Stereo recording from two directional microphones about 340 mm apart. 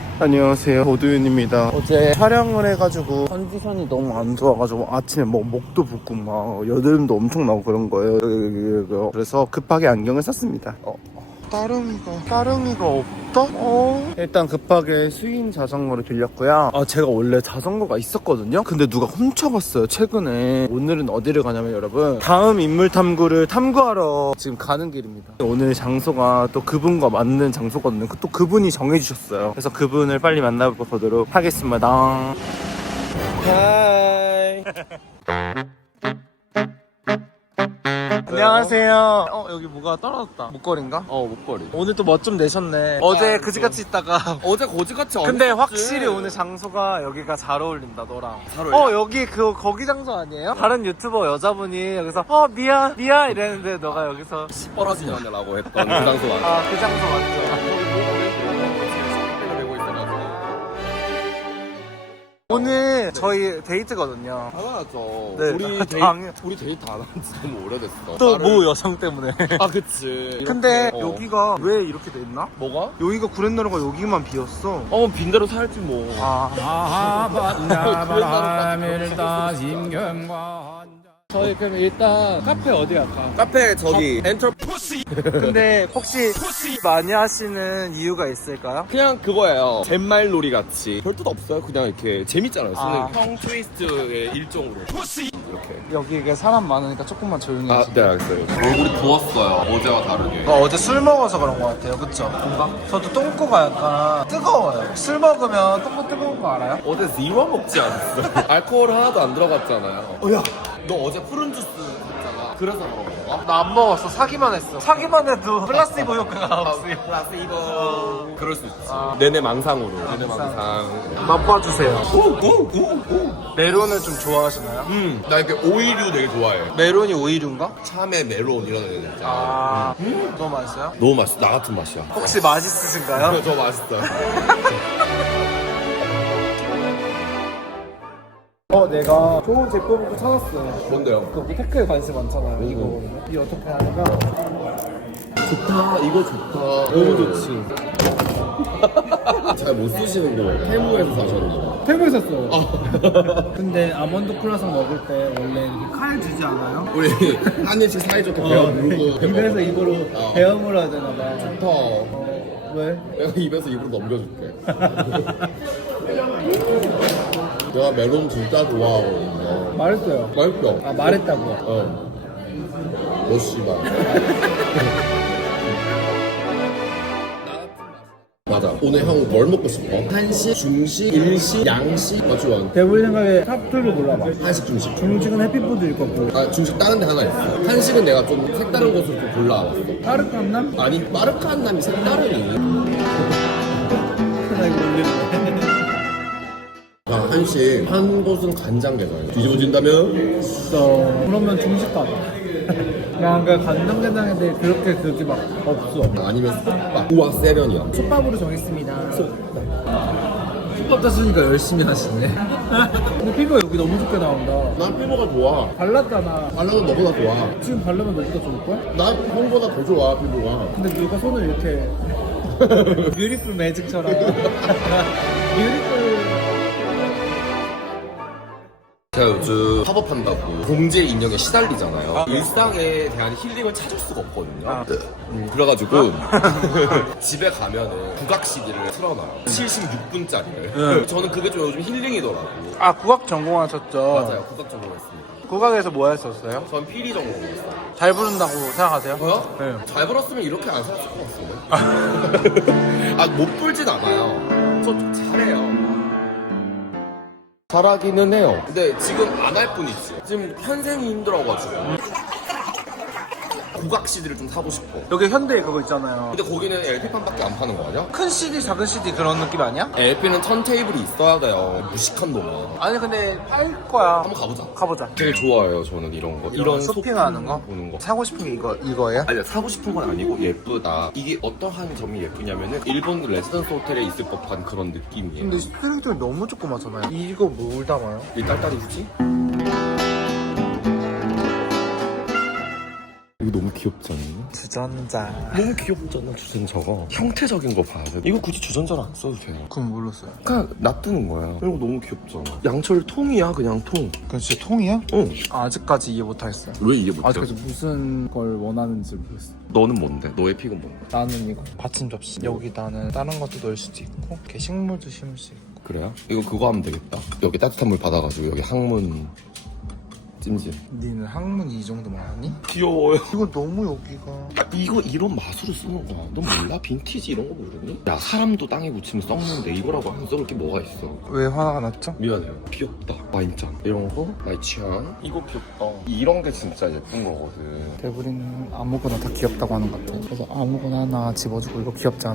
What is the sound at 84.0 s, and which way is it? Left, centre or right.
Music, centre.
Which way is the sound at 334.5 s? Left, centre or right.
Left.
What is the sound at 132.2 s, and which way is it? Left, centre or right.
A man's voice, centre.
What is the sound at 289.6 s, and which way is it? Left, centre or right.
Music, centre.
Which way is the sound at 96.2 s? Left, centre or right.
Centre.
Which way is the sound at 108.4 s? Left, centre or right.
Left.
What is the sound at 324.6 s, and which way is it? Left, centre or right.
Speech, left.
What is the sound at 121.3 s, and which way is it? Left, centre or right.
Speech, centre.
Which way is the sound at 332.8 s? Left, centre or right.
Left.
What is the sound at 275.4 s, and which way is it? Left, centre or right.
Speech, centre.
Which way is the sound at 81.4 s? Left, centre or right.
Centre.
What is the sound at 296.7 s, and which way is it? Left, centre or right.
Speech, left.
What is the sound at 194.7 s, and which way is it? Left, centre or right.
Music, centre.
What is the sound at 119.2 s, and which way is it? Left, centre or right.
Speech, centre.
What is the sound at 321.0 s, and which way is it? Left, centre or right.
Speech, centre.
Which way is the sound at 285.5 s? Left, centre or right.
Centre.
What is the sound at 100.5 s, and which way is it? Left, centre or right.
A man's voice, centre.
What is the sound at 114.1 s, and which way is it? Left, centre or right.
A man's voice, centre.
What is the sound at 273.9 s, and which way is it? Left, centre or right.
Speech, centre.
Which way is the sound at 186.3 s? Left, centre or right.
Centre.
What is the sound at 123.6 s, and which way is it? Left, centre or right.
A man's voice, centre.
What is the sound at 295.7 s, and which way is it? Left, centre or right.
Speech, left.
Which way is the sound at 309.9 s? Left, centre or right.
Left.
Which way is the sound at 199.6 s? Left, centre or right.
Centre.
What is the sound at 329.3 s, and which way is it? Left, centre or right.
Speech, centre.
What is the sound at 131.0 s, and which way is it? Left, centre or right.
Speech, left.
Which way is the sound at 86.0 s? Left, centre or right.
Centre.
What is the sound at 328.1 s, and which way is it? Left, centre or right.
Speech, left.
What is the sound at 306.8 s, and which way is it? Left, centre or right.
Speech, centre.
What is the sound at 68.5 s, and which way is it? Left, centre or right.
Speech, centre.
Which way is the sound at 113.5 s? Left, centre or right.
Centre.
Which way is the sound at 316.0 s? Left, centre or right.
Centre.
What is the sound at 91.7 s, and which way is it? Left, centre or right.
Speech, left.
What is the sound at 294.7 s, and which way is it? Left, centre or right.
Speech, centre.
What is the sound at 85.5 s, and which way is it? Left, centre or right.
Speech, left.